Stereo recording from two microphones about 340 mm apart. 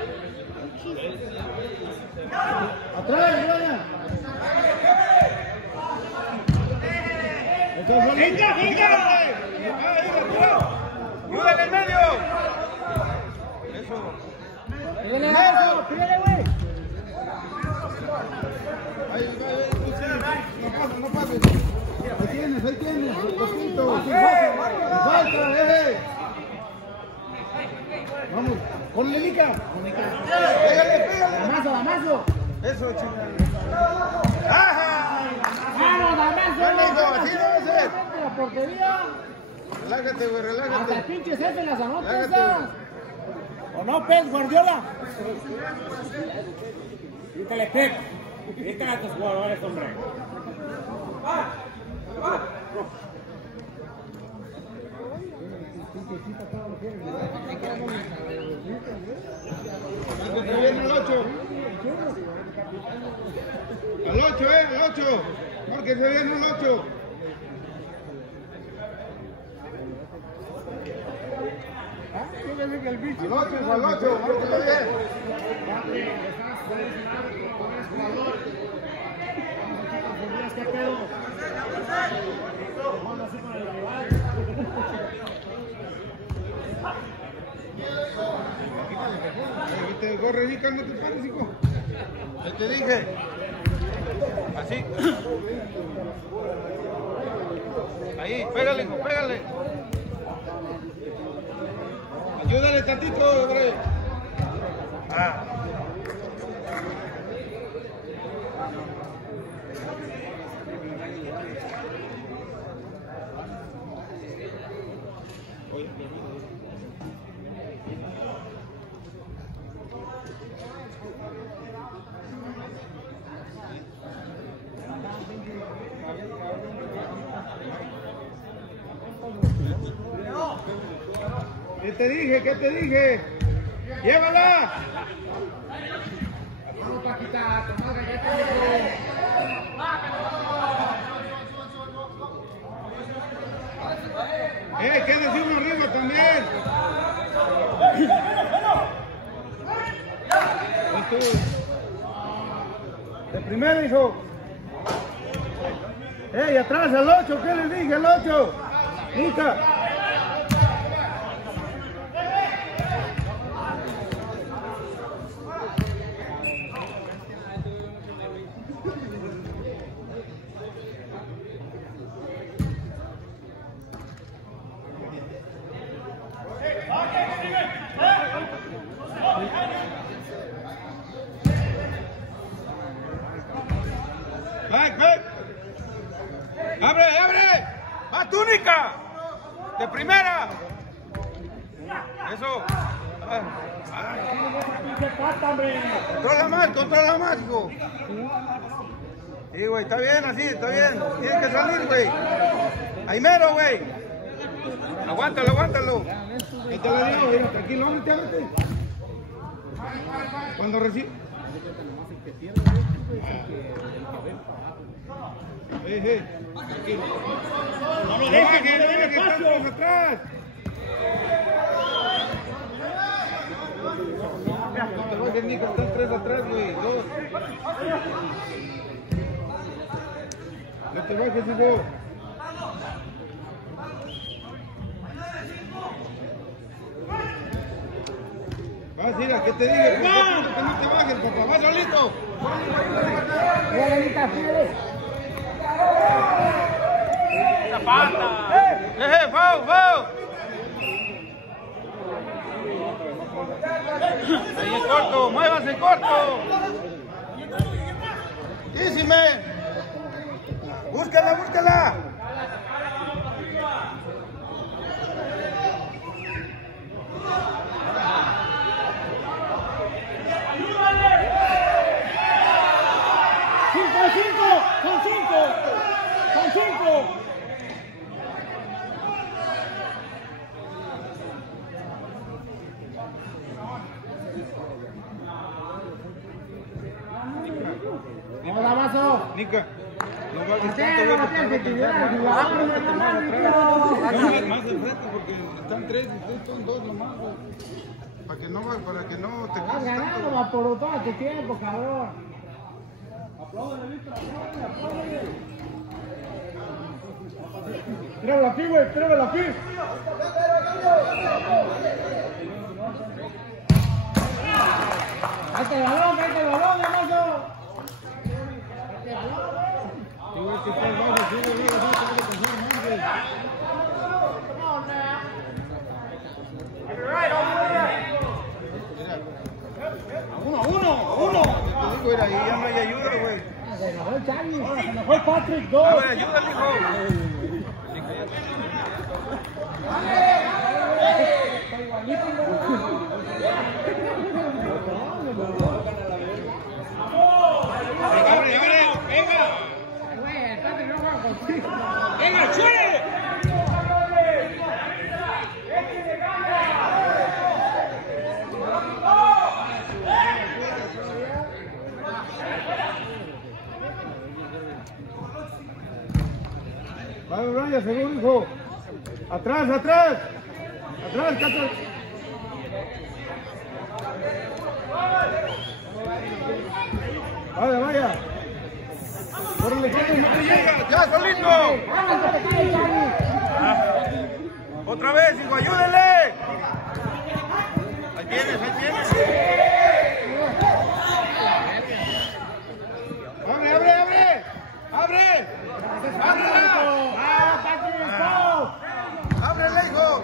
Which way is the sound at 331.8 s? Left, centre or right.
Centre.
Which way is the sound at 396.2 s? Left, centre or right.
Centre.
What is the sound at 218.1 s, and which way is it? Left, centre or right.
Speech, left.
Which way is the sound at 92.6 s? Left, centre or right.
Centre.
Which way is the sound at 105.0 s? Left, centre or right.
Centre.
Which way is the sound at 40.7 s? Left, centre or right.
Centre.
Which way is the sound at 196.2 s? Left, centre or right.
Centre.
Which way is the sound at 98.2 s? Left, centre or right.
Centre.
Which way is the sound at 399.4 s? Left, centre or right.
Centre.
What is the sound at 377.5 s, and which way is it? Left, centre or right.
A man's voice, centre.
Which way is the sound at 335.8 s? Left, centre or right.
Centre.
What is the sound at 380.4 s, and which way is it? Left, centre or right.
A man's voice, centre.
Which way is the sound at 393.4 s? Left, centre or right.
Left.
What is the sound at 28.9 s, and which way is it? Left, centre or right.
Speech, centre.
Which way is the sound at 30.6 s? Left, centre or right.
Centre.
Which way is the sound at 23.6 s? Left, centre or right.
Centre.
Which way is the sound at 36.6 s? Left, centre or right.
Centre.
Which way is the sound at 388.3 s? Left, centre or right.
Centre.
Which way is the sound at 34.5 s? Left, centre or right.
Centre.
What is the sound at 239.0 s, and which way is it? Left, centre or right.
Speech, left.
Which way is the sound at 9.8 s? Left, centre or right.
Left.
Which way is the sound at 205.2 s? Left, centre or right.
Centre.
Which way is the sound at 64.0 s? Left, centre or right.
Left.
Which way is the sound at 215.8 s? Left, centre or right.
Left.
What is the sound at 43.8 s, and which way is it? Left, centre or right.
Speech, centre.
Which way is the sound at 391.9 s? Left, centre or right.
Left.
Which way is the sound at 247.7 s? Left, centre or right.
Centre.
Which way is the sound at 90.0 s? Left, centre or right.
Left.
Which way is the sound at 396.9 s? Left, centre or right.
Right.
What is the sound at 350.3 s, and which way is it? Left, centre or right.
Chatter, right.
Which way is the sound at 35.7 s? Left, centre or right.
Centre.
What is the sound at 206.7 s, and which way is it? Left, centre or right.
Speech, left.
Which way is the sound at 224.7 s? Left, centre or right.
Centre.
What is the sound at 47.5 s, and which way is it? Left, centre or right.
Speech, centre.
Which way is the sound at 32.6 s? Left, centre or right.
Centre.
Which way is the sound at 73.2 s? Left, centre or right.
Centre.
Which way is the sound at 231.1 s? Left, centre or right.
Left.